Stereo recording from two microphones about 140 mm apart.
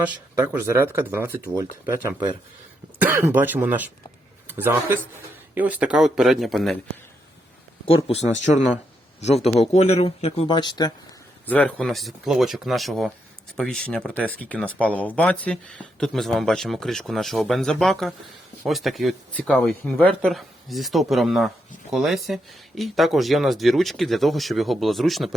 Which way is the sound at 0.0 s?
10° right (ahead or behind).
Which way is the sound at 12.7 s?
Centre (ahead or behind).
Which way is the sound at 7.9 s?
45° left (ahead or behind).